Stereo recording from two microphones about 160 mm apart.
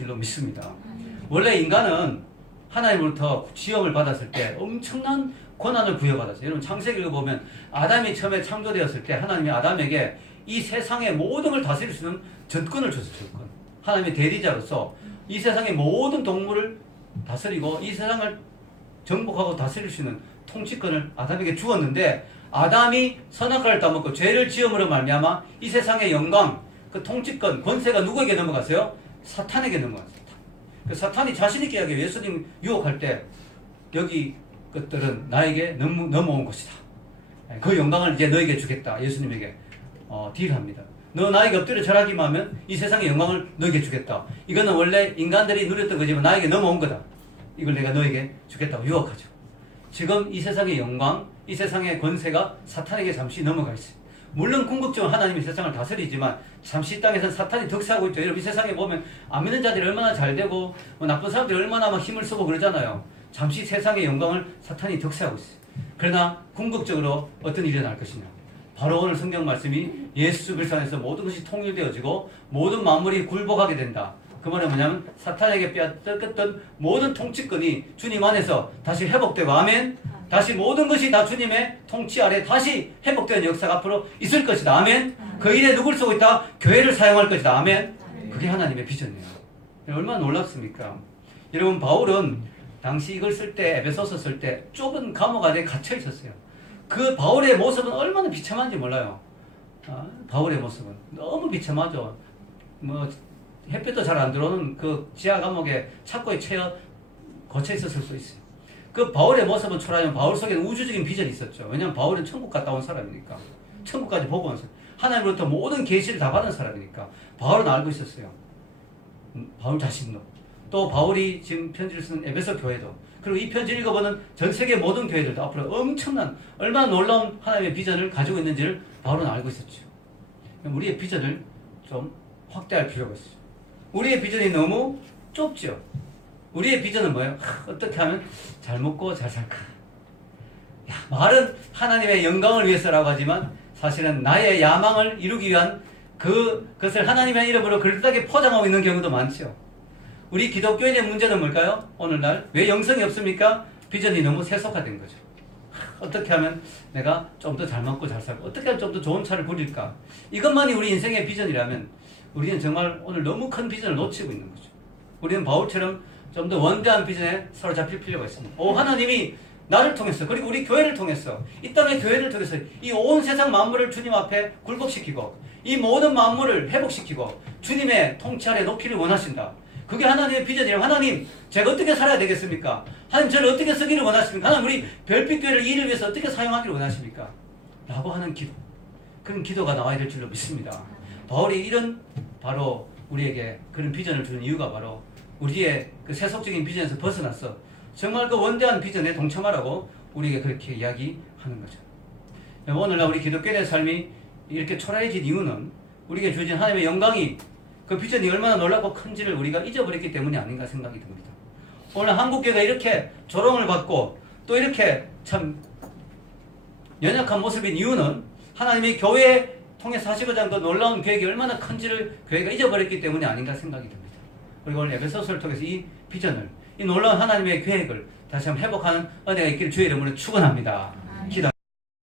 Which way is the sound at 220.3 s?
35° left (ahead or behind).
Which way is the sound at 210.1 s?
35° left (ahead or behind).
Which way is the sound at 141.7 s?
35° left (ahead or behind).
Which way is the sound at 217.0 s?
35° left (ahead or behind).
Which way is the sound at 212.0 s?
35° left (ahead or behind).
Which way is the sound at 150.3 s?
35° left (ahead or behind).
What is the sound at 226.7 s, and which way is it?
A man's voice, 40° left (ahead or behind).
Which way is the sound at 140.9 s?
35° left (ahead or behind).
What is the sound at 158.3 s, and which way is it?
Speech, 35° left (ahead or behind).